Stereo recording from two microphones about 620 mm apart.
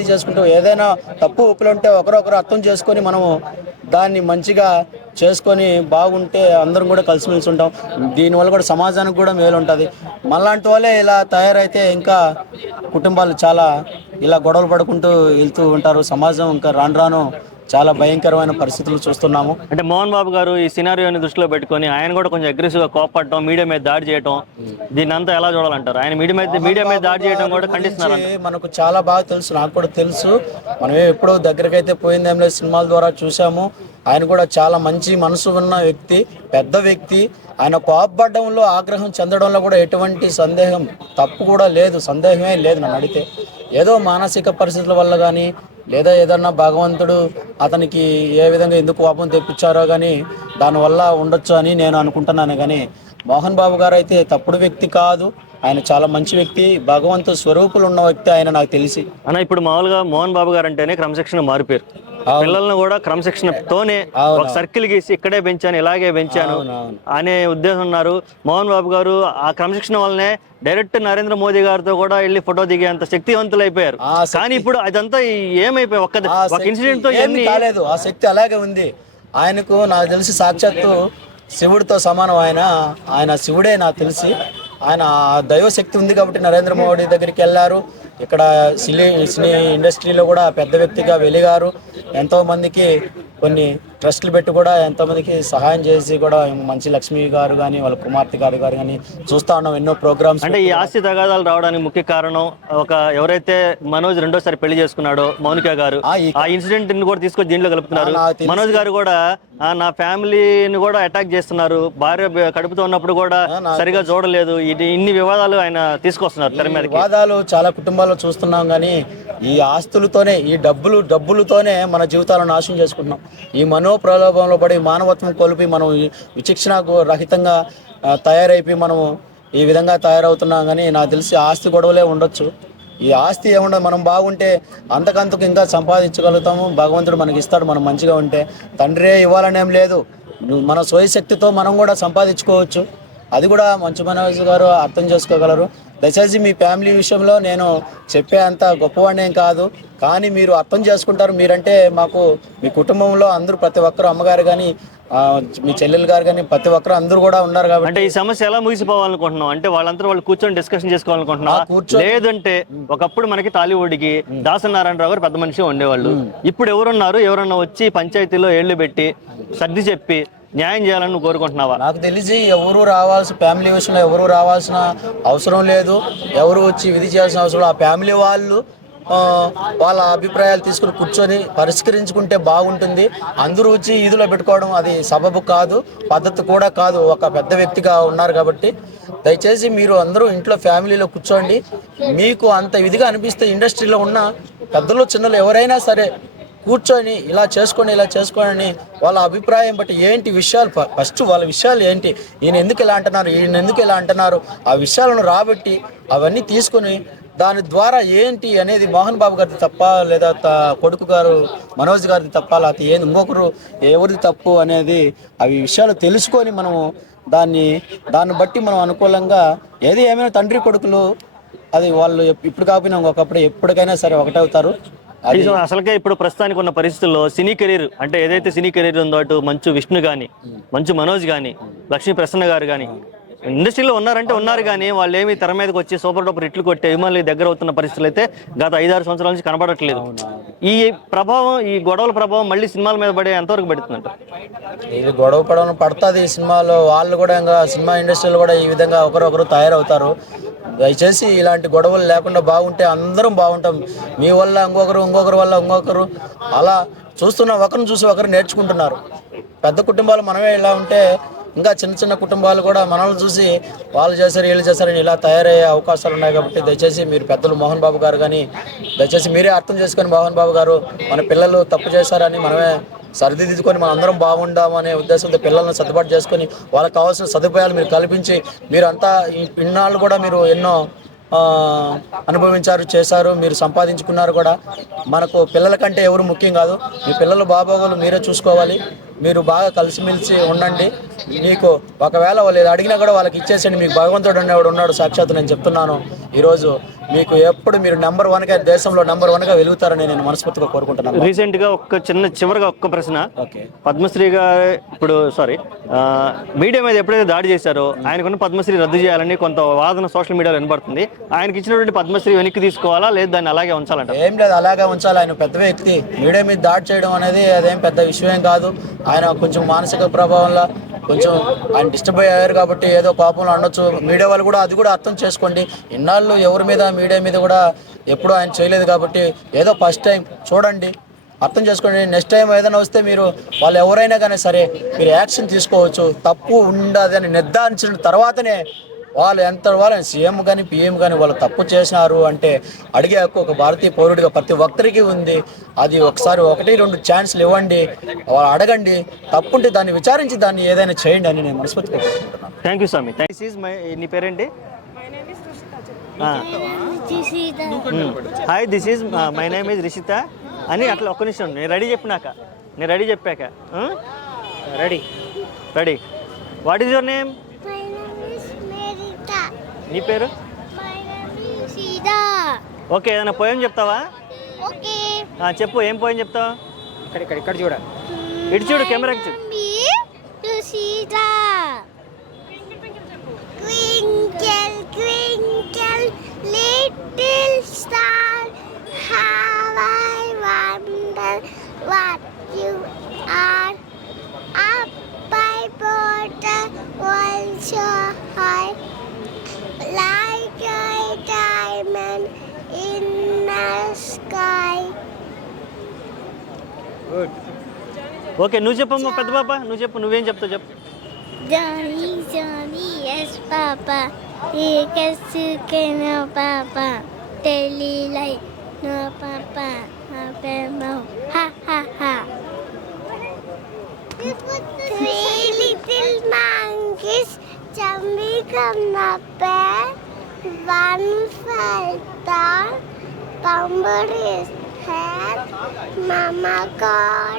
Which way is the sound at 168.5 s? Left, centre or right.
Left.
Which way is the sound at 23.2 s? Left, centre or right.
Left.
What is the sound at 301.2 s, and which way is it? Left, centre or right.
Speech, left.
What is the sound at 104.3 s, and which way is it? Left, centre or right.
Speech, left.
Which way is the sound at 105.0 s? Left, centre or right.
Centre.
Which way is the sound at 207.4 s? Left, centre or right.
Right.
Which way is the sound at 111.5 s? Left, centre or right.
Centre.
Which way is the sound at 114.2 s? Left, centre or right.
Left.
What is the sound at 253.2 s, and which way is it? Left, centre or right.
A man's voice, right.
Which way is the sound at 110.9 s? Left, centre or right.
Left.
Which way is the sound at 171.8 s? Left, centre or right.
Right.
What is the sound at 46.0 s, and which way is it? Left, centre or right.
A man's voice, right.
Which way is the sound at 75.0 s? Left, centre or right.
Left.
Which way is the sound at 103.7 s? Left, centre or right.
Centre.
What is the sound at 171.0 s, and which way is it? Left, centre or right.
Speech, centre.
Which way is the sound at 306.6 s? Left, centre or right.
Left.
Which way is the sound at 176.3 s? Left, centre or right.
Right.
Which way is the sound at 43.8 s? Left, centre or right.
Right.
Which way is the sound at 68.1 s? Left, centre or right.
Centre.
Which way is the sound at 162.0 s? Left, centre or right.
Left.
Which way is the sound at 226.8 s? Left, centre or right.
Left.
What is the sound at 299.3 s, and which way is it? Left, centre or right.
Speech, right.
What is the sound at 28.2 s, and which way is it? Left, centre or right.
A man's voice, right.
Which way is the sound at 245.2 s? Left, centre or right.
Right.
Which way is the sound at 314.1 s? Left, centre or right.
Right.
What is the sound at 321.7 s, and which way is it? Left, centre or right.
Speech, right.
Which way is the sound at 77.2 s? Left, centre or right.
Right.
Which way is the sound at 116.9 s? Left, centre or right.
Right.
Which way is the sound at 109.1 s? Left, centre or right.
Left.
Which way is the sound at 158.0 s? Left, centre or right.
Left.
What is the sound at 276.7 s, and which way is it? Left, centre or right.
Speech, right.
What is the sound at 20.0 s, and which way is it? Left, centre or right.
A man's voice, left.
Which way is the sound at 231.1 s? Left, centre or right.
Left.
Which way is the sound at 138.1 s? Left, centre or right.
Right.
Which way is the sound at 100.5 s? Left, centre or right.
Left.